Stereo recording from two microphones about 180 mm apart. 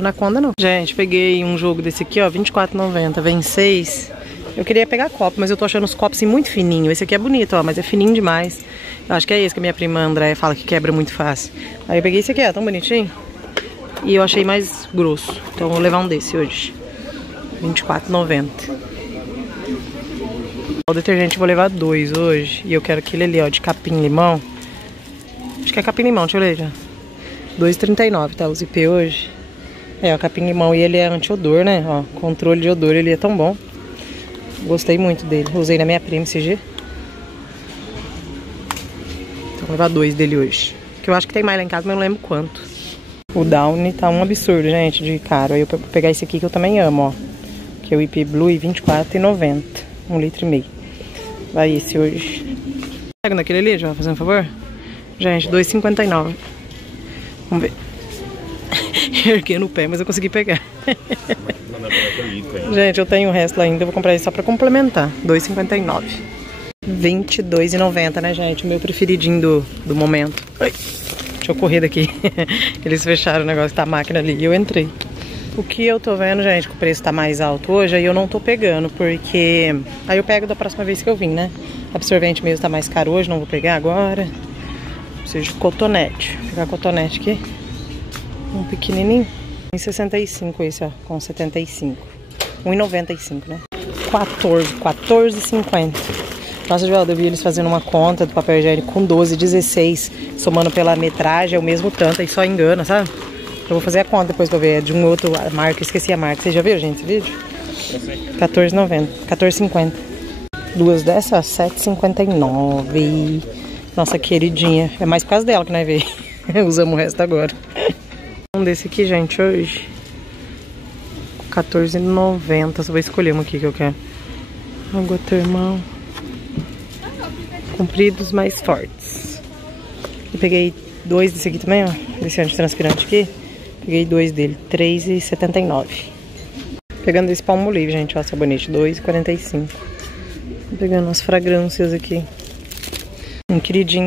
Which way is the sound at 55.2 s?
5° right (ahead or behind).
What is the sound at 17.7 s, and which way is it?
Speech, 10° right (ahead or behind).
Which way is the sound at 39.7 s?
25° right (ahead or behind).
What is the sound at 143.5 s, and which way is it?
Speech, 10° right (ahead or behind).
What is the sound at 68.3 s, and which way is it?
Speech, 35° right (ahead or behind).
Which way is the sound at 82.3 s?
25° right (ahead or behind).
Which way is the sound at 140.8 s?
15° right (ahead or behind).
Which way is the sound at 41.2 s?
15° right (ahead or behind).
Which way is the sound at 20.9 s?
5° right (ahead or behind).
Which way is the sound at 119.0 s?
10° right (ahead or behind).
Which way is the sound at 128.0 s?
5° right (ahead or behind).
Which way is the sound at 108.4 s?
10° right (ahead or behind).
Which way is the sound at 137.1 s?
5° right (ahead or behind).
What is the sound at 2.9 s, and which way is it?
Speech, 20° right (ahead or behind).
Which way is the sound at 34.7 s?
15° right (ahead or behind).